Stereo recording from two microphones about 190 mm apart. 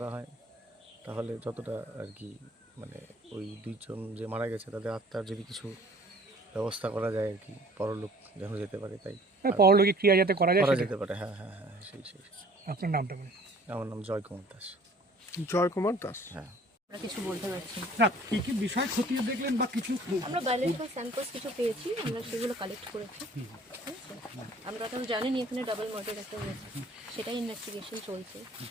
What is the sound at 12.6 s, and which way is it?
Speech, 55° right (ahead or behind).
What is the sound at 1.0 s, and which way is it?
A man's voice, 10° right (ahead or behind).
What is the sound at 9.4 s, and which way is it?
Speech, 55° right (ahead or behind).